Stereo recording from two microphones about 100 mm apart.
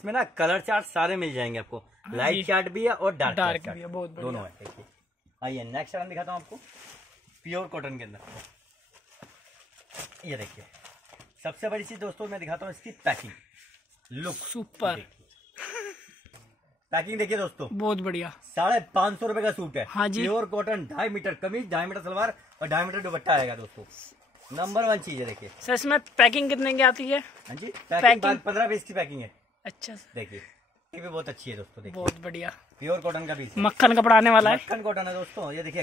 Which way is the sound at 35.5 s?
35° right (ahead or behind).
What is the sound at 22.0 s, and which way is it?
A man's voice, 25° right (ahead or behind).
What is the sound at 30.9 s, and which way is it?
A man's voice, 20° right (ahead or behind).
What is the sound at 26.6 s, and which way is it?
A woman's voice, 15° left (ahead or behind).